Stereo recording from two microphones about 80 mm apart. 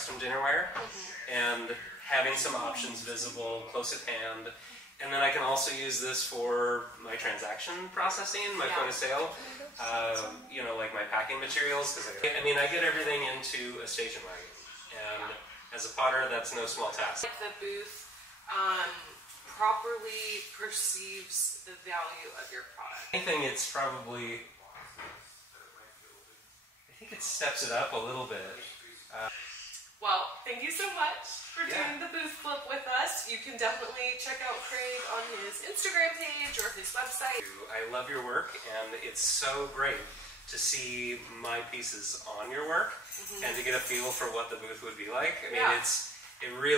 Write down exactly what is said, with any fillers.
some dinnerware, mm-hmm. and having some options visible close at hand. And then I can also use this for my transaction processing, my yeah. point of sale, um, you know, like my packing materials. Cause I, I mean, I get everything into a station wagon, and yeah. as a potter, that's no small task. The booth um, properly perceives the value of your product. I think it's probably, I think it steps it up a little bit. Uh, well, thank you so much for yeah. doing the booth flip with us. You can definitely check out Craig on his Instagram page or his website. I love your work, and it's so great to see my pieces on your work, mm-hmm. and to get a feel for what the booth would be like. I mean, yeah. it's it really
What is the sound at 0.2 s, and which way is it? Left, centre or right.
Speech, centre.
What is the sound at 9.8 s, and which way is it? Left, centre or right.
Speech, centre.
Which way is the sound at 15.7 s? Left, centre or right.
Centre.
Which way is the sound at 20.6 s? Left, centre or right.
Centre.